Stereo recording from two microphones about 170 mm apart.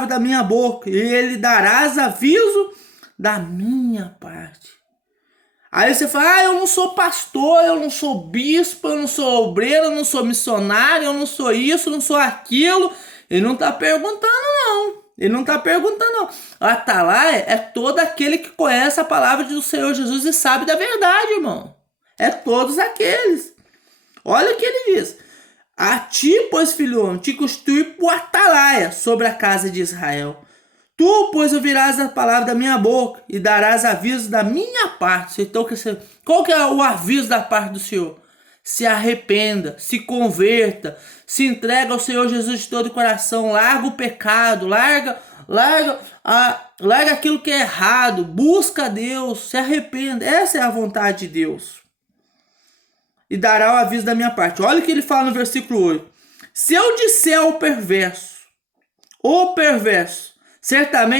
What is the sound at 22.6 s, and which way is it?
Speech, 15° left (ahead or behind).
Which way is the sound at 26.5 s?
15° left (ahead or behind).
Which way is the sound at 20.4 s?
5° left (ahead or behind).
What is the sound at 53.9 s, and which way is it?
Speech, 15° left (ahead or behind).